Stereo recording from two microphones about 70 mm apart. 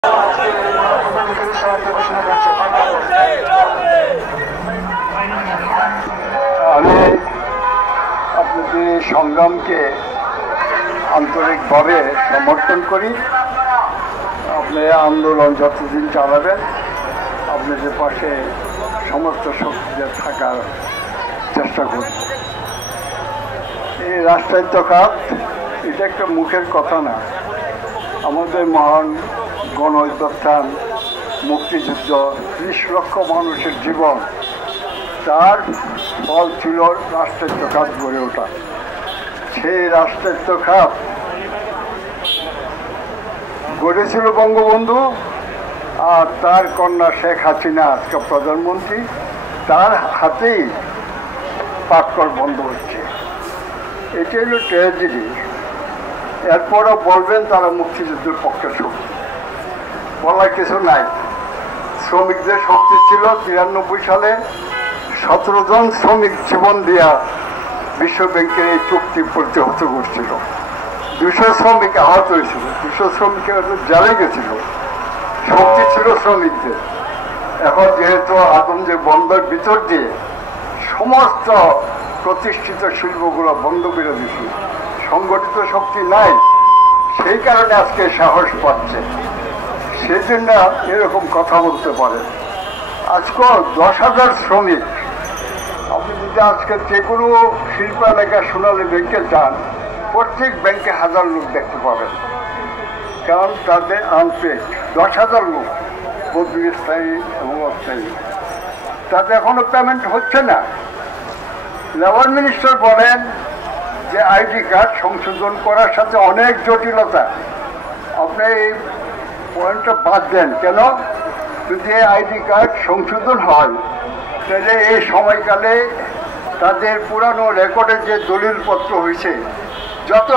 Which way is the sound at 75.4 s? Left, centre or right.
Left.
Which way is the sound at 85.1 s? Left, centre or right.
Left.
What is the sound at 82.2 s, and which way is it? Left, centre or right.
Speech, left.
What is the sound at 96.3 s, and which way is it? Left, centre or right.
A man's voice, left.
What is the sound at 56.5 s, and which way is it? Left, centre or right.
A man's voice, left.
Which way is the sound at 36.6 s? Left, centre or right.
Left.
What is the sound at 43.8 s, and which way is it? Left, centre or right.
A man's voice, left.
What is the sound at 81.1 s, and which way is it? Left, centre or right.
Speech, left.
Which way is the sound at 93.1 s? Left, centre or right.
Left.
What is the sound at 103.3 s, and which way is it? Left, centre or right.
A man's voice, left.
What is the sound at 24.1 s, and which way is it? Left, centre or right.
Speech, left.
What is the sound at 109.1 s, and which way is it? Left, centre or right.
A man's voice, left.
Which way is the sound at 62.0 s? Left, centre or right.
Left.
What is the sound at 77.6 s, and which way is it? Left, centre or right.
A man's voice, left.